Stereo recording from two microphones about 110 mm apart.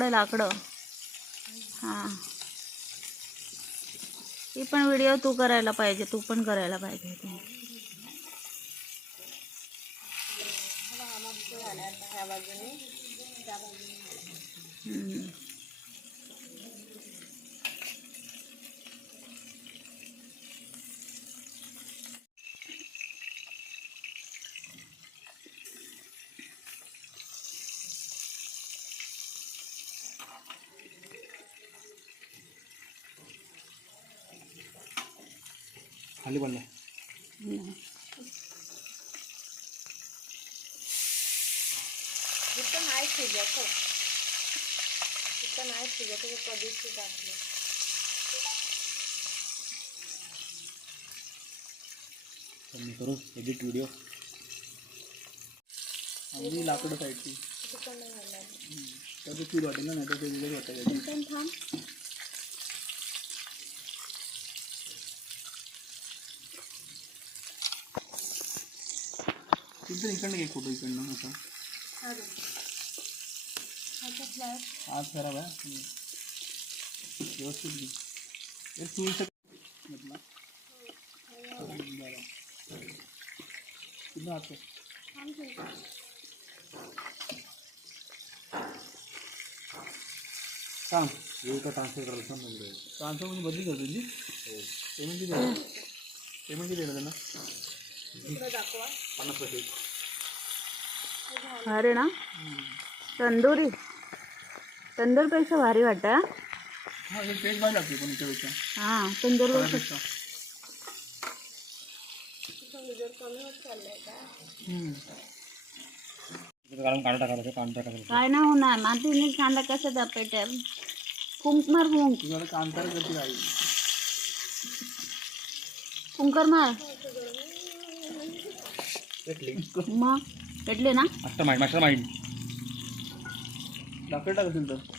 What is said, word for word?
लाकडं. हां ही पण व्हिडिओ तू करायला पाहिजे, तू पण करायला पाहिजे ते. खाली पडले जिथं नाही शिजत जिथं नाही शिजत ते कधीच टाकले. मी करू एडिट व्हिडिओ आणि लाकडं साईडची त्याचं फील वाटेल ना, नाही तर ते व्हिडिओ वाटायला थांब. इधर इकडनं घे फोटो, इकडनं असा हात खराब आहे व्यवस्थित घे. चूल म्हटलं कितना हाथ सांग येऊ का ट्रान्सफर करायला सांग. ट्रान्सफर म्हणजे बदली करतो तुझी पेमेंट किती आहे? पेमेंट किती आहे त्यांना? पन्नास पैसे. भारी ना तंदुरी, तंदूरपेक्षा भारी वाटतं. हां टेस्ट भारी लागते पण इकडे. हां तंदूरपेक्षा काय ना होणार ना तुम्ही कांदा कसा दापेटर फुंक मार फुंक कांदा फुंकर मार मग पेटले ना. मास्टर माइंड मास्टर माइंड दाखल टाकतील तर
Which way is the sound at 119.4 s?
35° right (ahead or behind).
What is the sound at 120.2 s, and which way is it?
Speech, 35° right (ahead or behind).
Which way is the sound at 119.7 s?
15° right (ahead or behind).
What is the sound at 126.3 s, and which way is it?
Speech, 40° right (ahead or behind).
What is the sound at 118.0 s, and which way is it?
Speech, 40° right (ahead or behind).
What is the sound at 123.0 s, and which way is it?
Speech, 5° right (ahead or behind).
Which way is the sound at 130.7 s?
35° right (ahead or behind).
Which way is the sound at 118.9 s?
15° right (ahead or behind).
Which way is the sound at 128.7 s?
5° right (ahead or behind).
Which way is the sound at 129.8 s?
35° left (ahead or behind).